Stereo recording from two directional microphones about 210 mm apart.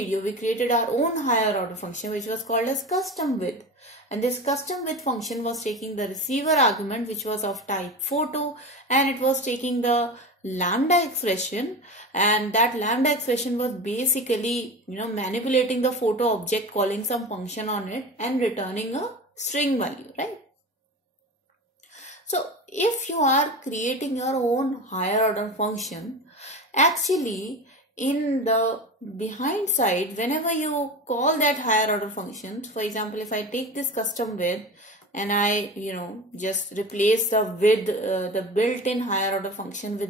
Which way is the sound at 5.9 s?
35° left (ahead or behind).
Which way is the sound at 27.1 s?
35° left (ahead or behind).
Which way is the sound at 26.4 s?
30° left (ahead or behind).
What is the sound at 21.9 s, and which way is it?
Speech, 35° left (ahead or behind).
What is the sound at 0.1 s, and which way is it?
Speech, 35° left (ahead or behind).